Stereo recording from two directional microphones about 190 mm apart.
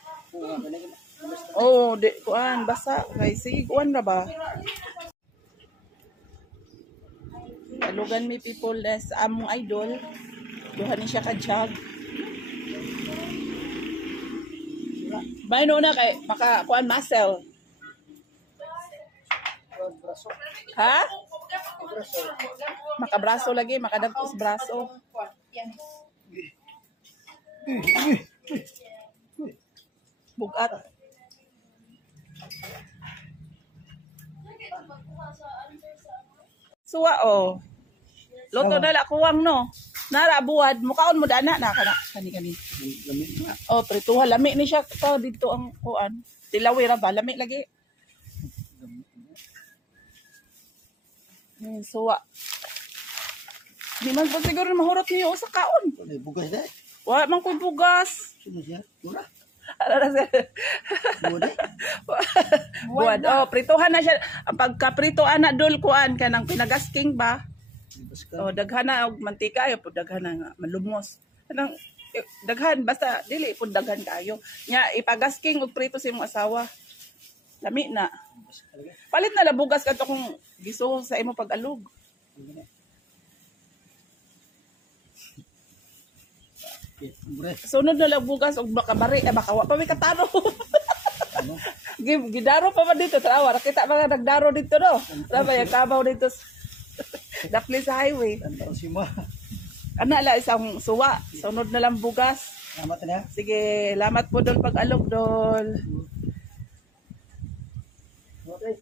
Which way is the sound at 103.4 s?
10° left (ahead or behind).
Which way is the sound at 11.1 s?
20° left (ahead or behind).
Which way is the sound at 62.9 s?
15° left (ahead or behind).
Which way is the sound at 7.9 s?
25° left (ahead or behind).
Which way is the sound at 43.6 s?
35° left (ahead or behind).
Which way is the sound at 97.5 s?
15° left (ahead or behind).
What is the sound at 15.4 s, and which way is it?
Speech, 30° left (ahead or behind).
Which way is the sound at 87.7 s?
25° left (ahead or behind).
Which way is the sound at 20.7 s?
20° left (ahead or behind).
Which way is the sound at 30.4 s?
20° left (ahead or behind).